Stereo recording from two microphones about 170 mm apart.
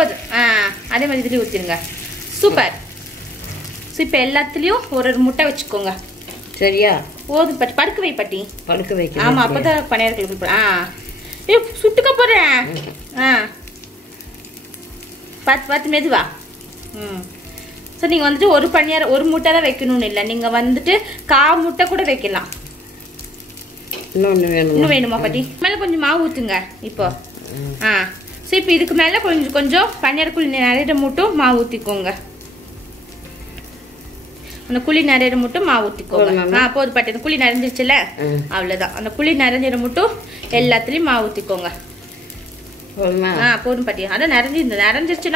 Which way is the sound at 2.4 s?
5° right (ahead or behind).